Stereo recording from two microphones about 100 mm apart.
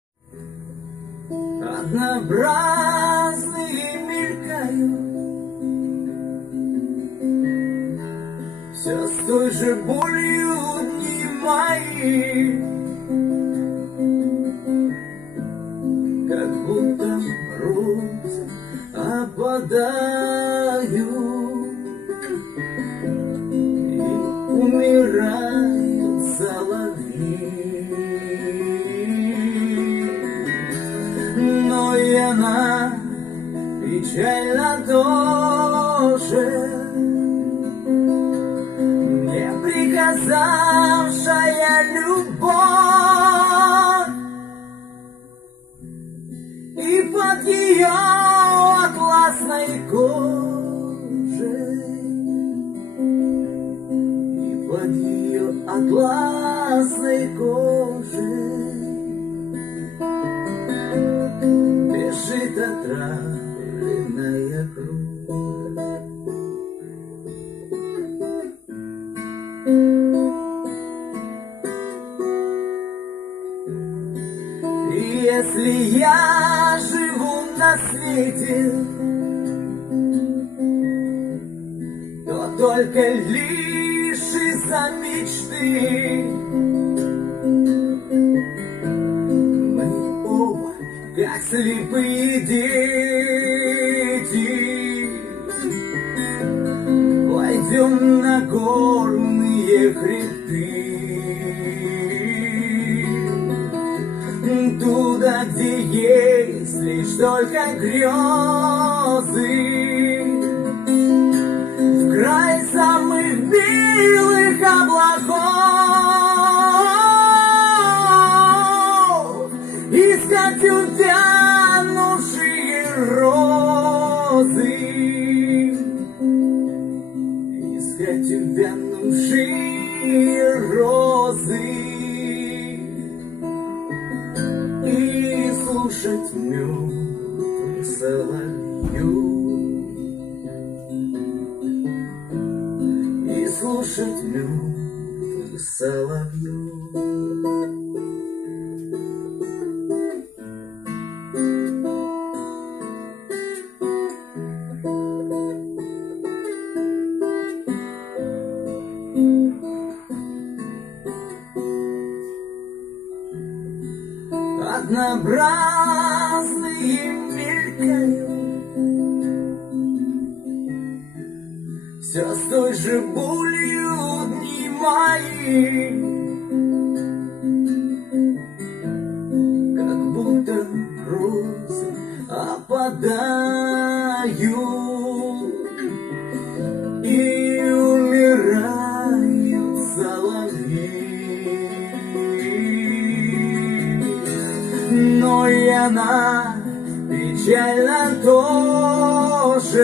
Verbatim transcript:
Однообразные мелькают все с той же болью дни мои, как будто розы опадают и умирают соловьи. Но и она печально тоже, не приказавшая любовь, и под ее атласной кожей, и под ее атласной кожей бежит отравленная кровь. И если я живу на свете, то только лишь из-за мечты. Мы оба, как слепые дети, пойдем на горные хребты, туда, где есть лишь только грезы, в край самых белых облаков, искать увянувшие розы, искать увянувшие розы и слушать мертвую соловью, и слушать мертвую соловью. Однообразные мелькают все с той же болью дни мои, как будто розы опадают и умирают соловьи. Но и она печально тоже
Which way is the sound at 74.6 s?
30° right (ahead or behind).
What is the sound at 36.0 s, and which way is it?
Music, 35° right (ahead or behind).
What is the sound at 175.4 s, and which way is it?
Music, 35° right (ahead or behind).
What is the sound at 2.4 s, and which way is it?
Music, 25° right (ahead or behind).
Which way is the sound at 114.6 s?
25° right (ahead or behind).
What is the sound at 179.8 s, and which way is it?
Music, 25° right (ahead or behind).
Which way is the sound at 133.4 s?
35° right (ahead or behind).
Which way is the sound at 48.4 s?
25° right (ahead or behind).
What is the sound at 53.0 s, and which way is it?
Music, 30° right (ahead or behind).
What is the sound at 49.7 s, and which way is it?
Music, 25° right (ahead or behind).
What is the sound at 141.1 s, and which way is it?
Music, 25° right (ahead or behind).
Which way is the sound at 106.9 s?
25° right (ahead or behind).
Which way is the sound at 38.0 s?
30° right (ahead or behind).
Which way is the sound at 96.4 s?
25° right (ahead or behind).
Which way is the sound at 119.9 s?
30° right (ahead or behind).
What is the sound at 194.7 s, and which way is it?
Music, 35° right (ahead or behind).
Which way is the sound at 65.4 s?
15° right (ahead or behind).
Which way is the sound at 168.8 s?
35° right (ahead or behind).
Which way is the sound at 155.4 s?
25° right (ahead or behind).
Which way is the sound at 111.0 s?
25° right (ahead or behind).